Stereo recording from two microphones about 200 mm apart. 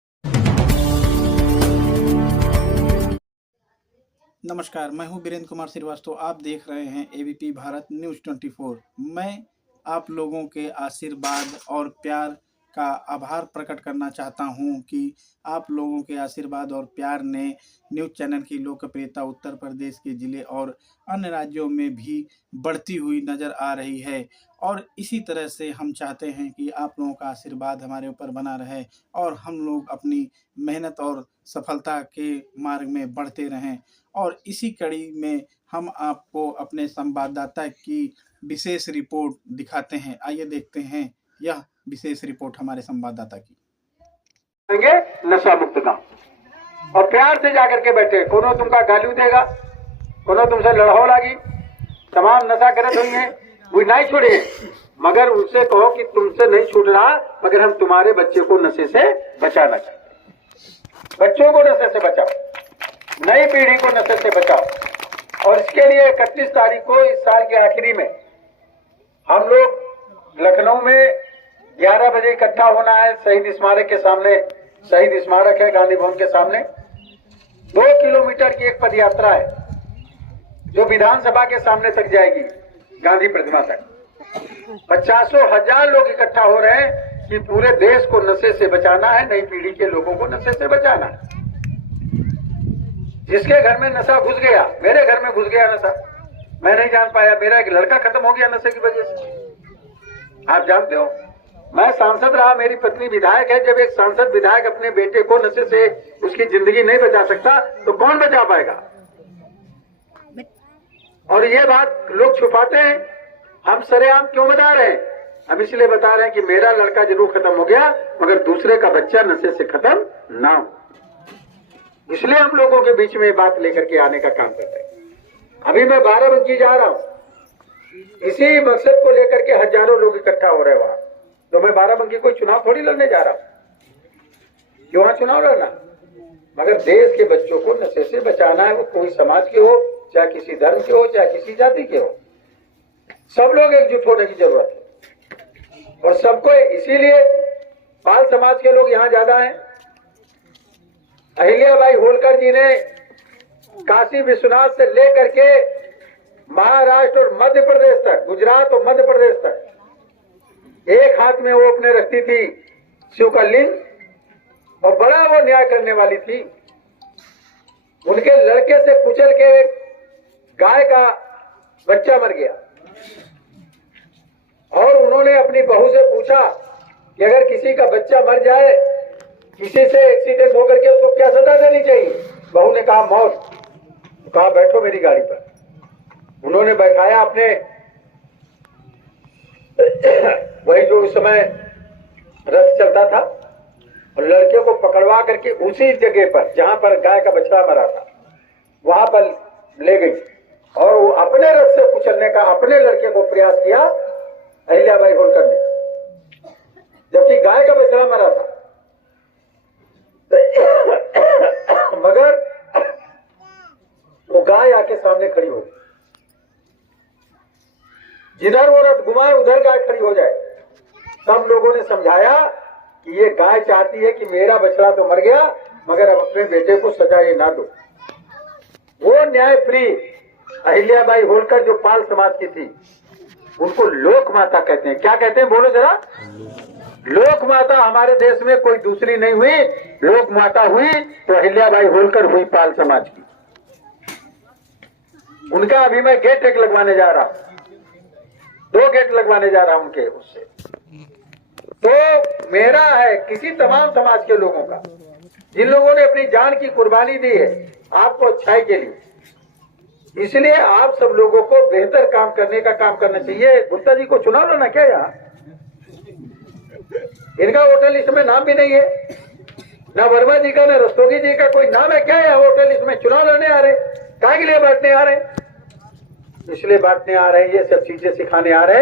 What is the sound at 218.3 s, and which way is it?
A man's voice, 40° left (ahead or behind).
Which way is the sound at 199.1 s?
30° left (ahead or behind).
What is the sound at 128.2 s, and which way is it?
A man's voice, 50° left (ahead or behind).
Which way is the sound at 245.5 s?
50° left (ahead or behind).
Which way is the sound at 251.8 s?
55° left (ahead or behind).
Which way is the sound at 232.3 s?
40° left (ahead or behind).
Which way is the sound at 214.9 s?
50° left (ahead or behind).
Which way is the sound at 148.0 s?
50° left (ahead or behind).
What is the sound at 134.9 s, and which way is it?
A man's voice, 50° left (ahead or behind).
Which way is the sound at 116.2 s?
45° left (ahead or behind).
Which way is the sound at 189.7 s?
50° left (ahead or behind).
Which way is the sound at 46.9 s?
30° left (ahead or behind).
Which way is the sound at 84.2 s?
45° right (ahead or behind).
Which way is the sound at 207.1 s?
35° left (ahead or behind).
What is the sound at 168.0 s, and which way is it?
A man's voice, 50° left (ahead or behind).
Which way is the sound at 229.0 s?
40° left (ahead or behind).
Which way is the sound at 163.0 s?
50° left (ahead or behind).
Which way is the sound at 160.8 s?
50° left (ahead or behind).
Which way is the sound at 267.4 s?
50° left (ahead or behind).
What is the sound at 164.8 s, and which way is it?
A man's voice, 50° left (ahead or behind).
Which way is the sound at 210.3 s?
40° left (ahead or behind).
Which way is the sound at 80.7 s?
45° left (ahead or behind).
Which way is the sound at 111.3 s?
45° left (ahead or behind).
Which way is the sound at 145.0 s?
65° left (ahead or behind).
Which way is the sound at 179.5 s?
35° left (ahead or behind).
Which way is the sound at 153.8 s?
55° left (ahead or behind).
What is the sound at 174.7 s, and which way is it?
A man's voice, 50° left (ahead or behind).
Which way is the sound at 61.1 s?
35° left (ahead or behind).